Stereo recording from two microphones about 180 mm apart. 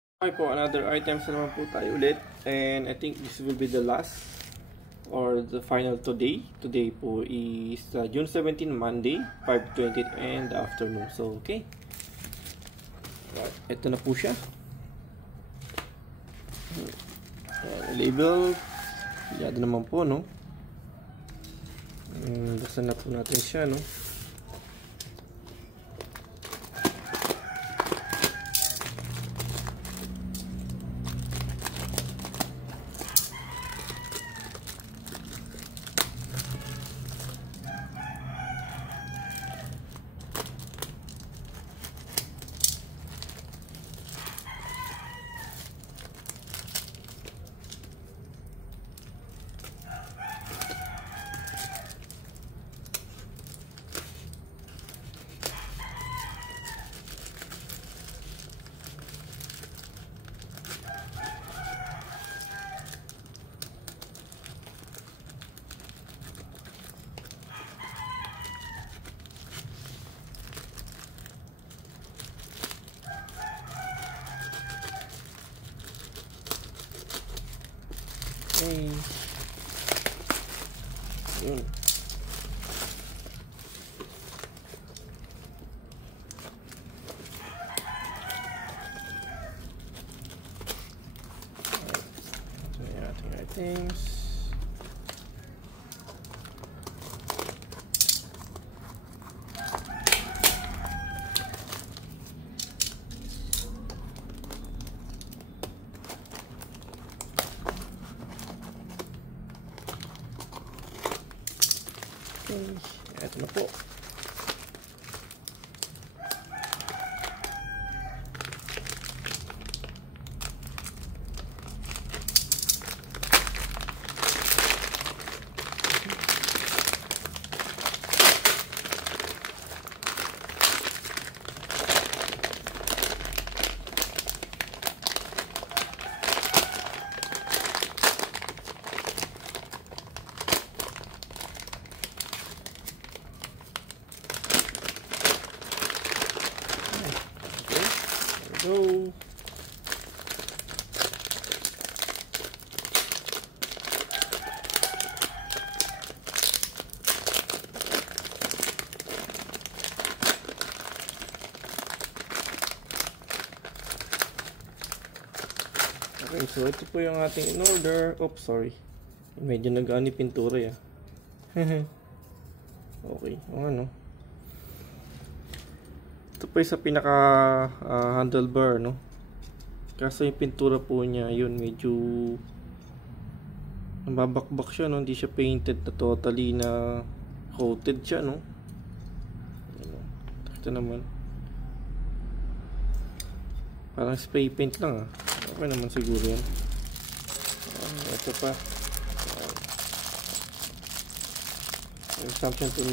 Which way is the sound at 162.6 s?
10° right (ahead or behind).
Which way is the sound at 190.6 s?
30° right (ahead or behind).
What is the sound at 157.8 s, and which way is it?
Crumpling, 20° right (ahead or behind).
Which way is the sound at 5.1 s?
40° right (ahead or behind).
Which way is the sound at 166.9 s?
75° right (ahead or behind).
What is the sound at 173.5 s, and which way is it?
Speech, 75° right (ahead or behind).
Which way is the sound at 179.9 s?
35° right (ahead or behind).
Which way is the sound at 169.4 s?
80° right.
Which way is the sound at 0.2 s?
25° right (ahead or behind).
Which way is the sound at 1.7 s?
15° right (ahead or behind).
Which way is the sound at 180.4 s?
35° right (ahead or behind).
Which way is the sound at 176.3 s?
15° right (ahead or behind).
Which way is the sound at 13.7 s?
55° right (ahead or behind).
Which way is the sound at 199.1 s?
20° right (ahead or behind).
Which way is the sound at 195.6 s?
45° right (ahead or behind).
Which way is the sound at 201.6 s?
20° right (ahead or behind).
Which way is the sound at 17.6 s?
20° right (ahead or behind).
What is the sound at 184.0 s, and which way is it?
Speech, 35° right (ahead or behind).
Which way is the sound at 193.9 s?
25° right (ahead or behind).